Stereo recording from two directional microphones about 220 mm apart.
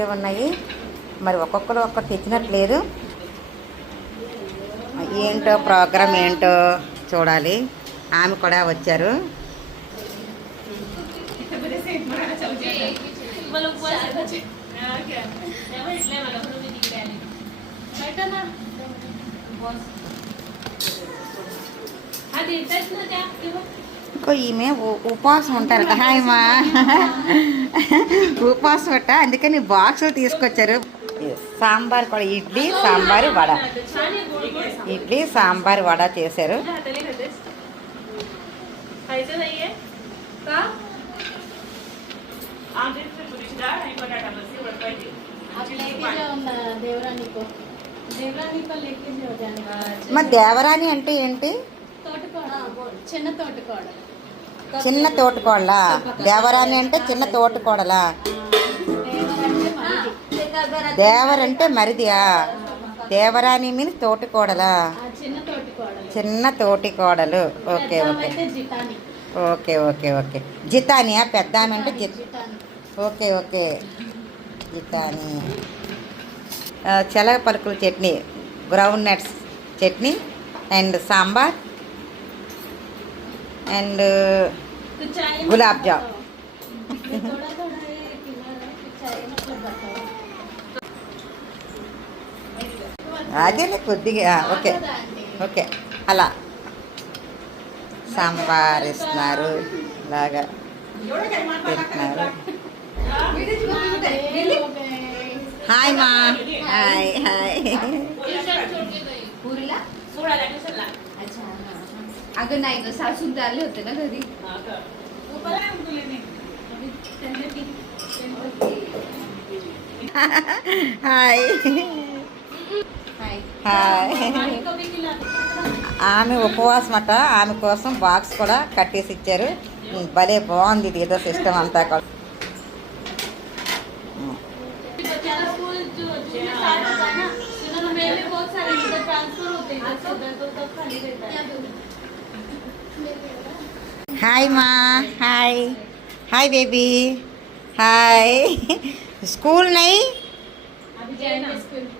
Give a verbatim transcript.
ఉన్నాయి. మరి ఒక్కొక్కరు ఒక్కటి తెచ్చినట్లేరు. ఏంటో ప్రోగ్రామ్ ఏంటో చూడాలి. ఆమె కూడా వచ్చారు. ఇంకో ఈమె ఉపవాసం ఉంటారు కదా ఆయమా, ఉపవాసం అట్ట, అందుకని బాక్సులు తీసుకొచ్చారు. సాంబార్ కూడా, ఇడ్లీ సాంబారు వడ, ఇడ్లీ సాంబార్ వడ చేశారు. మా దేవరాని అంటే ఏంటి? చిన్న తోటకోడ. చిన్న తోటకోడలా? దేవరాని అంటే చిన్న తోటకోడలా? దేవరంటే మరిదియా? దేవరాని మీన్స్ తోటికోడలా? చిన్న తోటి కోడలు. Okay okay okay okay okay జితానియా? పెద్ద ఆమె అంటే జిత్. Okay okay జితాని. చెలగ పలుకుల chutney, ground nuts chutney and sambar and gulab jam. అదేలే కొద్దిగా. ఓకే ఓకే అలా సాంబార్ ఇస్తున్నారు, అలాగా తింటున్నారు. హాయ్ మా. Hi hi. अगं नाही ग, सासून आले होते ना घरी. हाय ఆమె ఉపవాసం అట. ఆమె కోసం బాక్స్ కూడా కట్టేసి ఇచ్చారు. భలే బాగుంది ఇది, ఏదో సిస్టమ్ అంతా కూడా. హాయ్ మా. Hi hi baby. Hi. School నై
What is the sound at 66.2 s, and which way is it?
A woman's voice, 15° left (ahead or behind).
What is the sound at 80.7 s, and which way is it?
A woman's voice, centre (ahead or behind).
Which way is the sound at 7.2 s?
20° right (ahead or behind).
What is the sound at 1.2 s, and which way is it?
Speech, 10° left (ahead or behind).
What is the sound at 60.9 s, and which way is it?
A woman's voice, 15° left (ahead or behind).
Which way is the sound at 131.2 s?
15° left (ahead or behind).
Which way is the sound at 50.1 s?
15° left (ahead or behind).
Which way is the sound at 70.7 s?
15° left (ahead or behind).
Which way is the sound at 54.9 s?
20° left (ahead or behind).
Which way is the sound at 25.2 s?
20° right (ahead or behind).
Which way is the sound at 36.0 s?
5° right (ahead or behind).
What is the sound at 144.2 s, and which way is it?
Speech, 20° right (ahead or behind).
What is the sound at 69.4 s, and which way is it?
A woman's voice, 5° left (ahead or behind).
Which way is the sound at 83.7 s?
25° left (ahead or behind).